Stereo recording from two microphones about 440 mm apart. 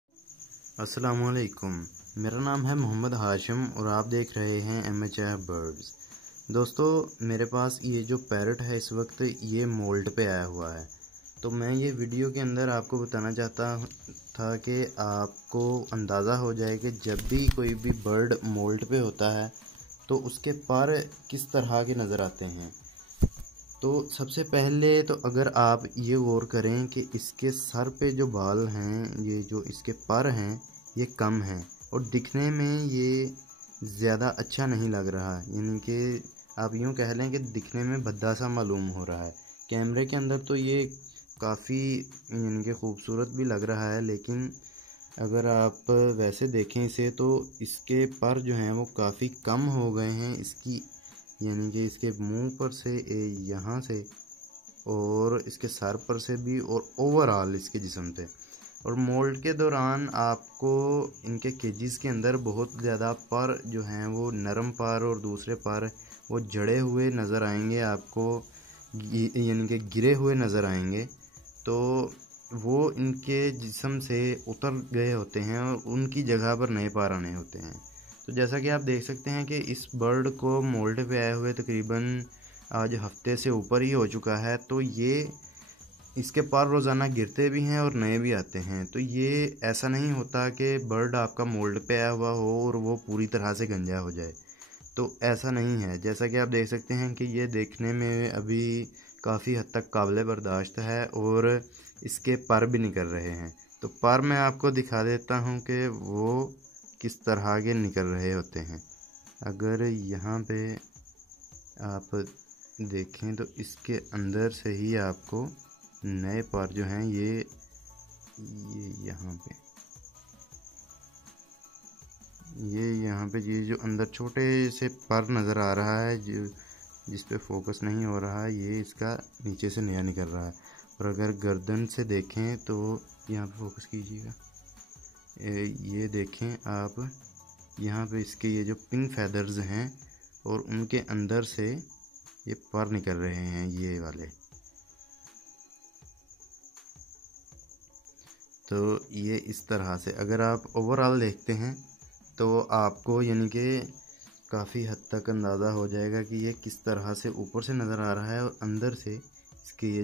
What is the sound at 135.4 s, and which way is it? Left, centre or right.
Speech, centre.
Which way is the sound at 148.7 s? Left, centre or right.
Centre.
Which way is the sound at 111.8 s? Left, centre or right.
Centre.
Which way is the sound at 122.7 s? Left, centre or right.
Centre.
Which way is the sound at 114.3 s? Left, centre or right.
Centre.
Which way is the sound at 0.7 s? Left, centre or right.
Centre.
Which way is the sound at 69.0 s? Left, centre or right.
Centre.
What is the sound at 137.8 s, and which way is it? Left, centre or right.
Speech, centre.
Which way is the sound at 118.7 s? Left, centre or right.
Centre.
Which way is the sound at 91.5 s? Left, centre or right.
Centre.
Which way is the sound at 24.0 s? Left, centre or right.
Centre.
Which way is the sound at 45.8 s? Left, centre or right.
Centre.